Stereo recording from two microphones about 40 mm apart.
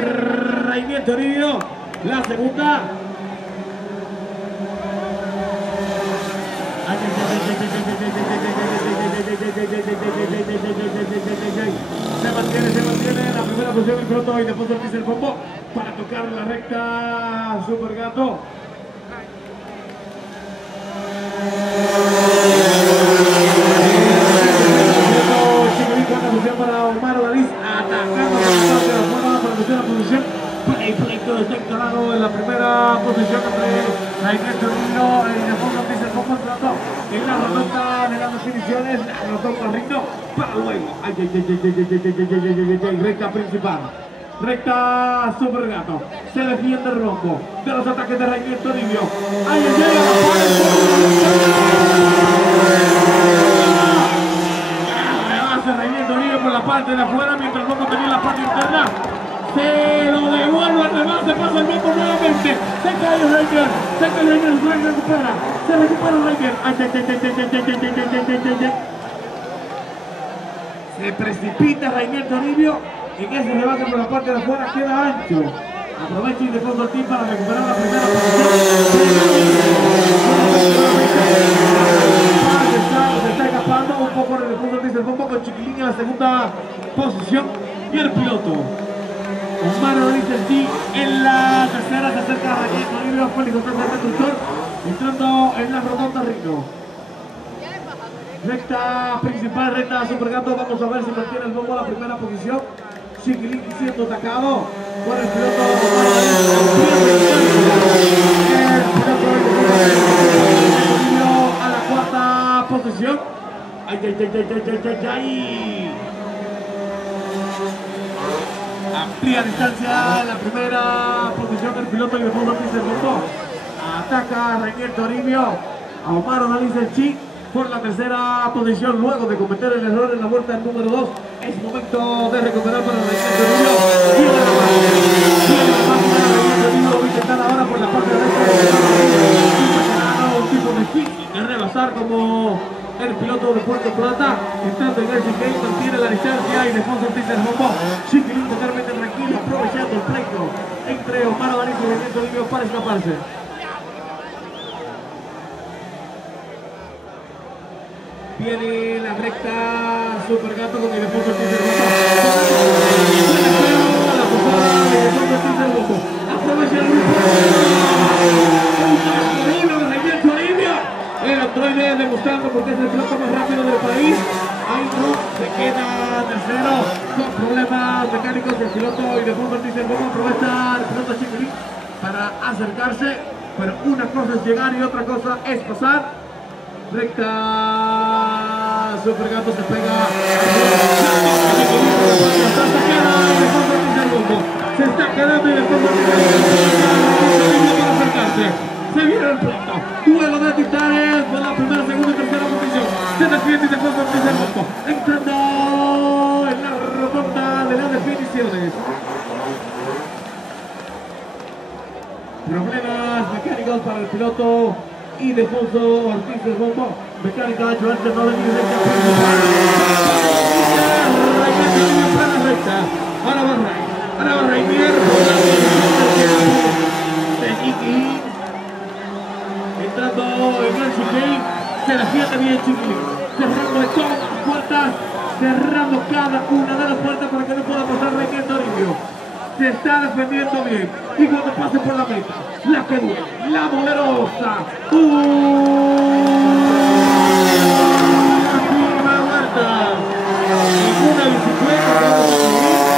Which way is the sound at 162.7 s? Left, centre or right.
Centre.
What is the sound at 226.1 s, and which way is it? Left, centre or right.
Music, centre.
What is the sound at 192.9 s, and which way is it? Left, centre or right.
Speech, centre.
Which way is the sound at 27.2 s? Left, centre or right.
Centre.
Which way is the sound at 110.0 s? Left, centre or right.
Centre.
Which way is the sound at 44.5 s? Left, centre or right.
Left.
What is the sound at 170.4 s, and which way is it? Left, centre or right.
Crowd, right.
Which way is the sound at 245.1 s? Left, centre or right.
Centre.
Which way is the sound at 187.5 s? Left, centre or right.
Left.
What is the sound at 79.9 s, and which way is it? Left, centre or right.
Vehicle, centre.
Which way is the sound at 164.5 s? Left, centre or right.
Right.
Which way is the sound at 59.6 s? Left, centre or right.
Centre.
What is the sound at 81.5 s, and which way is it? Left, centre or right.
Vehicle, centre.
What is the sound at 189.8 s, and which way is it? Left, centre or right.
Vehicle, centre.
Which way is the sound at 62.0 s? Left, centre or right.
Centre.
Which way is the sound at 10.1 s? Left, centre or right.
Centre.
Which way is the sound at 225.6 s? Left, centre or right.
Centre.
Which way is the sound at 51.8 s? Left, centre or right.
Centre.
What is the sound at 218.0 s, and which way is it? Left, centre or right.
Speech, centre.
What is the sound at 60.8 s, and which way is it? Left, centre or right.
Speech, centre.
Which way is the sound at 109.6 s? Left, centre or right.
Centre.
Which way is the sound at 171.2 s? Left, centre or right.
Centre.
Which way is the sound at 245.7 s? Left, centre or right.
Centre.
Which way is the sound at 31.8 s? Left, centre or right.
Centre.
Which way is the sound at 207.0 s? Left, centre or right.
Centre.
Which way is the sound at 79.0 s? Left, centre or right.
Centre.